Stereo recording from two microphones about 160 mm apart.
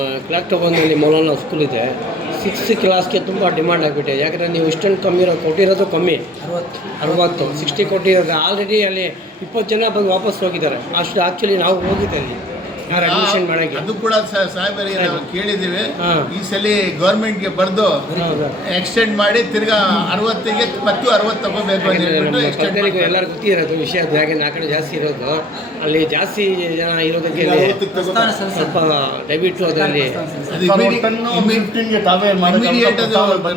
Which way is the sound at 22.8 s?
70° right (ahead or behind).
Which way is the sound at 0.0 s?
60° right (ahead or behind).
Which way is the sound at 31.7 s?
25° right (ahead or behind).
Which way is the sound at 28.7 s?
60° right (ahead or behind).